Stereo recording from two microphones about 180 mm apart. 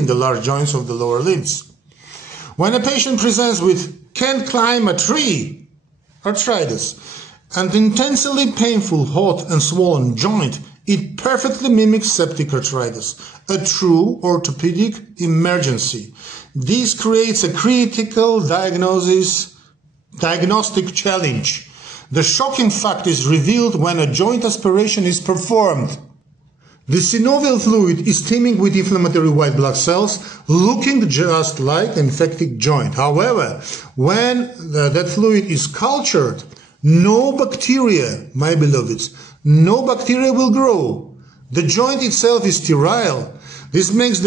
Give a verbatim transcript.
in the large joints of the lower limbs. When a patient presents with can't climb a tree, arthritis, and intensely painful hot and swollen joint, it perfectly mimics septic arthritis, a true orthopedic emergency. This creates a critical diagnosis, diagnostic challenge. The shocking fact is revealed when a joint aspiration is performed. The synovial fluid is teeming with inflammatory white blood cells, looking just like an infected joint. However, when the, that fluid is cultured, no bacteria, my beloveds, no bacteria will grow. The joint itself is sterile. This makes the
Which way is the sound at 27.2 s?
20° left (ahead or behind).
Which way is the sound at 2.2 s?
15° left (ahead or behind).